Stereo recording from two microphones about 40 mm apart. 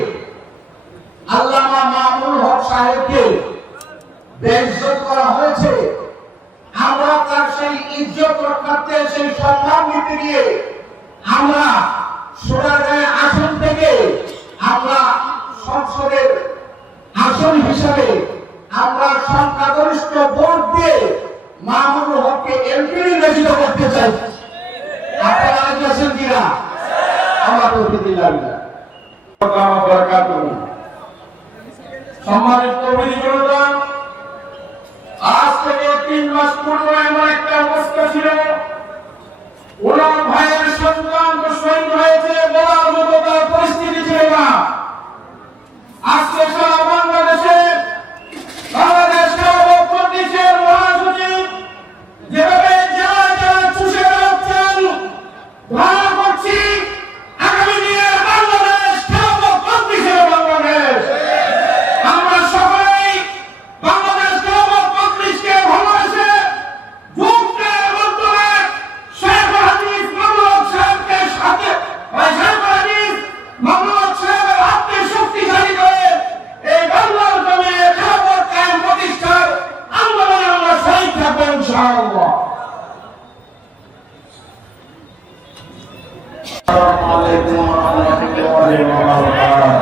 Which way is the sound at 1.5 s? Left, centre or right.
Right.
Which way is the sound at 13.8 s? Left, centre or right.
Right.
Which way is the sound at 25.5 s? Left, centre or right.
Right.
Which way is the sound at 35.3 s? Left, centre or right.
Right.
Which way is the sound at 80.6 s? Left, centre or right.
Right.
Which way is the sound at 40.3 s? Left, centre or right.
Centre.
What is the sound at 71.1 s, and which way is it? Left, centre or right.
Battle cry, right.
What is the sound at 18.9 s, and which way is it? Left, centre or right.
Speech, right.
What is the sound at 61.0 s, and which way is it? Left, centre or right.
Crowd, left.